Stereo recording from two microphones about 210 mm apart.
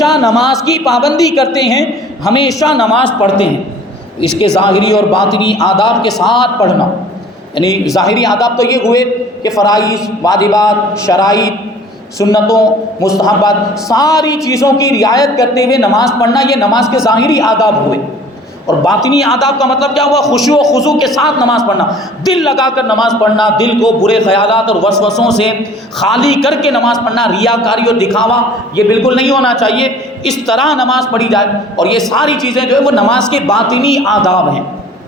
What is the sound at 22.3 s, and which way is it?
A woman's voice, centre (ahead or behind).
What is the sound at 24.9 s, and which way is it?
A woman's voice, centre (ahead or behind).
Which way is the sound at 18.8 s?
20° left (ahead or behind).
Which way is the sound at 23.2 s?
20° left (ahead or behind).